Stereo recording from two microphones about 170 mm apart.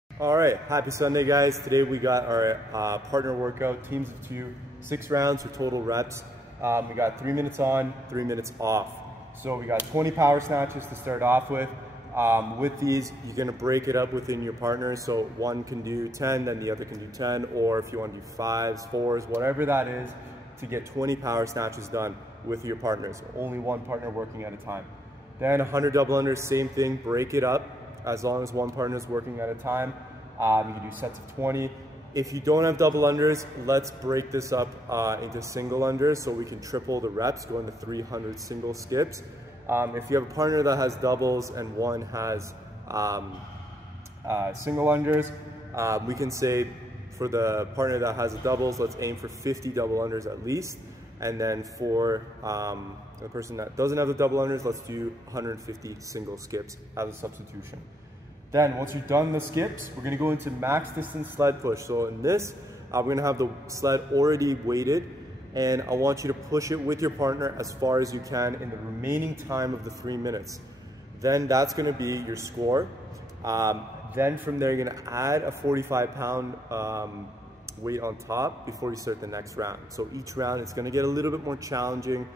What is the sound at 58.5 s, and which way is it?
A man's voice, 15° right (ahead or behind).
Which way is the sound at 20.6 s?
15° right (ahead or behind).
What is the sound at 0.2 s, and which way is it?
A man's voice, 15° right (ahead or behind).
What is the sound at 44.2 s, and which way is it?
A man's voice, 15° right (ahead or behind).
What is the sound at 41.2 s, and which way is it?
Speech, 20° right (ahead or behind).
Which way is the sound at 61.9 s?
15° right (ahead or behind).